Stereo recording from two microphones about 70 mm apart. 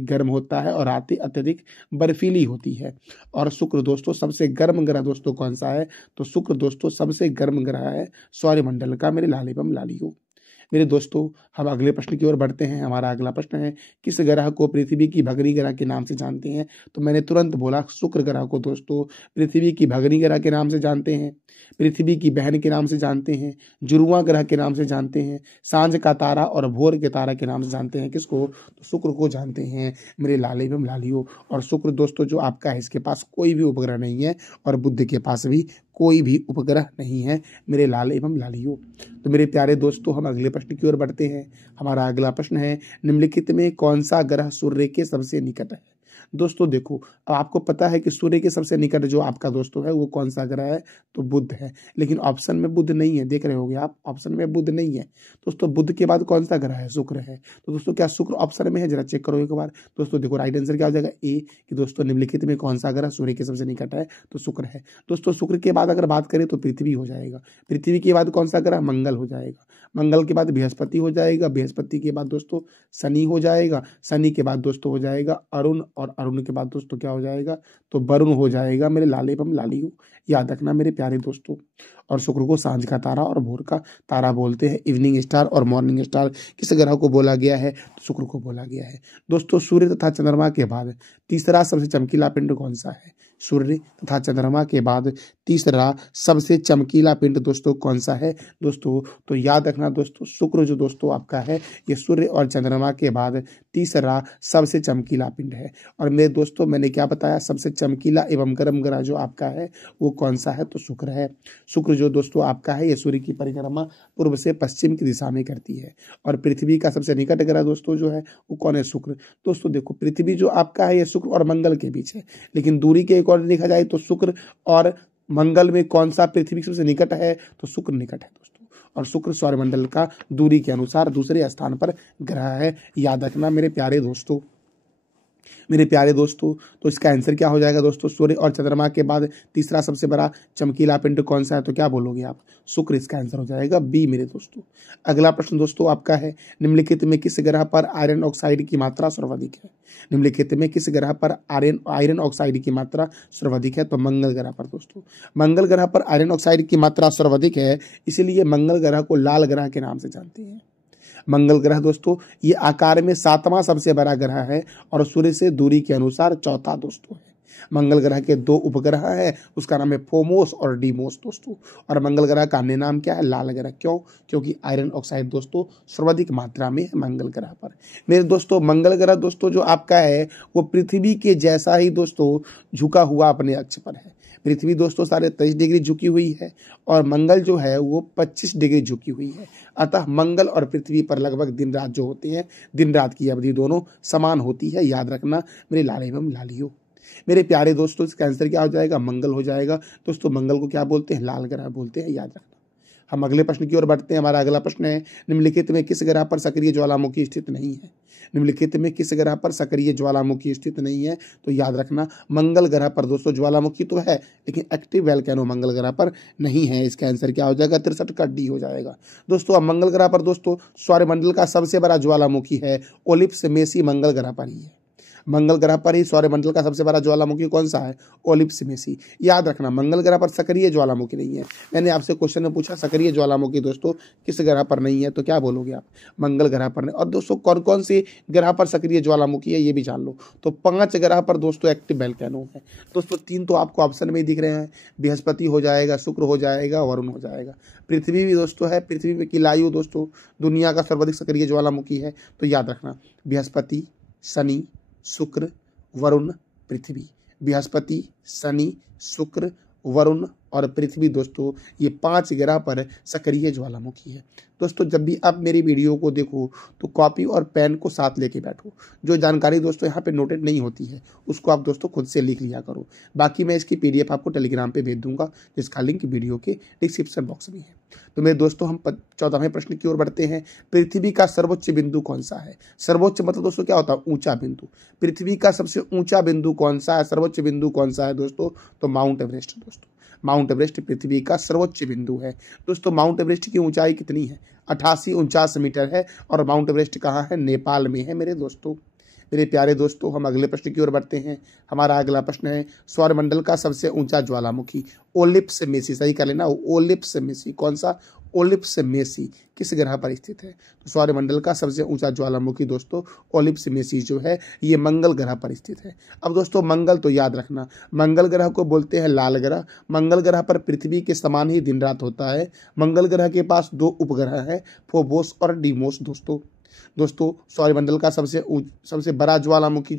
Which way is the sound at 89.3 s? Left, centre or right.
Left.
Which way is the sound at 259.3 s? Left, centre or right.
Left.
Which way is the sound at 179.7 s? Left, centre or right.
Left.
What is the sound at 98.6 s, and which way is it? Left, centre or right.
Speech, left.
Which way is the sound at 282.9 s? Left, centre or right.
Left.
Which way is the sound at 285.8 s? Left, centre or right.
Left.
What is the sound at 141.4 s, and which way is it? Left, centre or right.
A man's voice, left.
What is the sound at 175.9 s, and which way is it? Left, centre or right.
Speech, left.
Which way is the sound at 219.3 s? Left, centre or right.
Left.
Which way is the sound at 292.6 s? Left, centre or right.
Left.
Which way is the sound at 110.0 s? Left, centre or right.
Left.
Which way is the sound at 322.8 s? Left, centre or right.
Left.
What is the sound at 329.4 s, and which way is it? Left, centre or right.
Speech, left.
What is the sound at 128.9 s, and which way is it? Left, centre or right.
Speech, left.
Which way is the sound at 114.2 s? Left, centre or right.
Left.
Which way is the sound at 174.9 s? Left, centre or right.
Left.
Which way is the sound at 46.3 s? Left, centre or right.
Left.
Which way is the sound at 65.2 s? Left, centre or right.
Left.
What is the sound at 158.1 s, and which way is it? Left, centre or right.
Speech, left.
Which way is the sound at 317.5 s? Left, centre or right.
Left.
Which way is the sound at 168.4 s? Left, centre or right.
Left.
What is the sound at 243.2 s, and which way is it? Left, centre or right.
Speech, left.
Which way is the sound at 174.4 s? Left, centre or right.
Left.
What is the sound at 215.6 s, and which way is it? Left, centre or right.
Speech, left.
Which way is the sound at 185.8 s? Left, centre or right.
Left.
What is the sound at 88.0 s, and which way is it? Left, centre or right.
Speech, left.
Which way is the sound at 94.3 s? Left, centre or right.
Left.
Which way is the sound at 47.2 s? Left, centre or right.
Left.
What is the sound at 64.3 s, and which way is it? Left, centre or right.
Speech, left.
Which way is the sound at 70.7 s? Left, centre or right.
Left.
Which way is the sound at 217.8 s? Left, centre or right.
Left.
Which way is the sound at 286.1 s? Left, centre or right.
Left.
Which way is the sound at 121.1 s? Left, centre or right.
Left.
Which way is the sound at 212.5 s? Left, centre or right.
Left.